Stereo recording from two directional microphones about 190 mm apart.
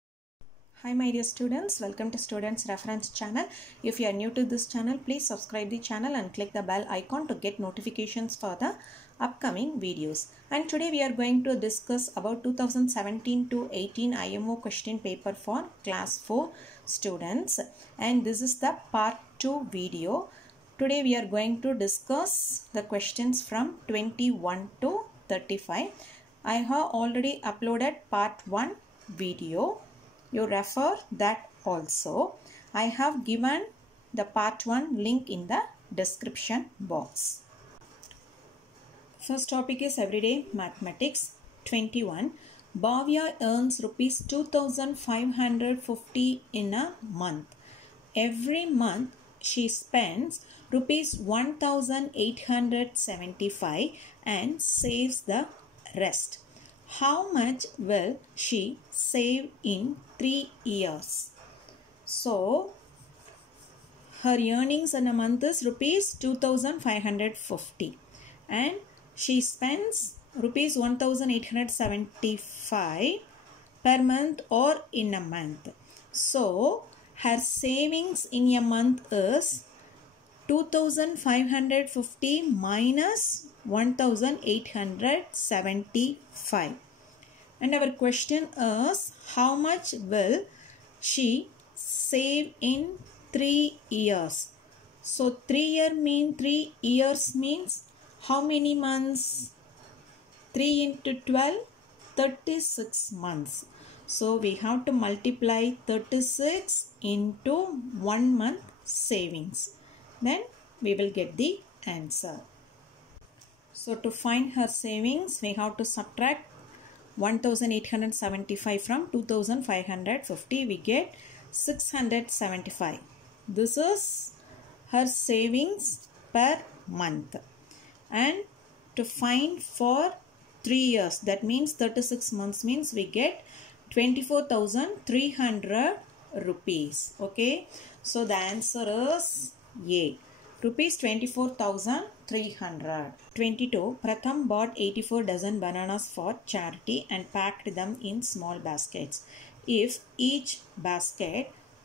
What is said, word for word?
Hi my dear students, welcome to Students Reference Channel. If you are new to this channel, please subscribe the channel and click the bell icon to get notifications for the upcoming videos. And today we are going to discuss about two thousand seventeen to eighteen I M O question paper for class four students. And this is the part two video. Today we are going to discuss the questions from twenty-one to thirty-five. I have already uploaded part one video. You refer that also. I have given the part one link in the description box. First topic is Everyday Mathematics. twenty-one. Bhavya earns rupees two thousand five hundred fifty in a month. Every month she spends rupees one thousand eight hundred seventy-five and saves the rest. How much will she save in three years? So, her earnings in a month is rupees two thousand five hundred fifty and she spends rupees one thousand eight hundred seventy-five per month or in a month. So, her savings in a month is two thousand five hundred fifty minus one thousand eight hundred seventy-five. And our question is, how much will she save in three years? So three year mean three years means how many months? three into twelve, thirty-six months. So we have to multiply thirty-six into one month savings. Then we will get the answer. So to find her savings, we have to subtract one thousand eight hundred seventy-five from two thousand five hundred fifty. We get six hundred seventy-five. This is her savings per month. And to find for three years, that means thirty-six months means we get twenty-four thousand three hundred rupees. Okay. So the answer is A. Rupees twenty-four thousand three hundred. twenty-two. Pratham bought eighty-four dozen bananas for charity and packed them in small baskets. If each basket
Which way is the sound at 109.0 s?
35° left (ahead or behind).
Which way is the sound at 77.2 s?
35° left (ahead or behind).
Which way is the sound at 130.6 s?
45° left (ahead or behind).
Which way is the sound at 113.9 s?
35° left (ahead or behind).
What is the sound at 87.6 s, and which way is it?
Speech, 35° left (ahead or behind).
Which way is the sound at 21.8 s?
10° left (ahead or behind).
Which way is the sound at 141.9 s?
25° left (ahead or behind).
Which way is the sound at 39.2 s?
35° left (ahead or behind).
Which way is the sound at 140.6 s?
45° left (ahead or behind).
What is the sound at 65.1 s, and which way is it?
Speech, 40° left (ahead or behind).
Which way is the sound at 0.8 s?
10° left (ahead or behind).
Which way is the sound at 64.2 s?
35° left (ahead or behind).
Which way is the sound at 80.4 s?
45° left (ahead or behind).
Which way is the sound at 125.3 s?
40° left (ahead or behind).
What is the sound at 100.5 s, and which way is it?
Speech, 35° left (ahead or behind).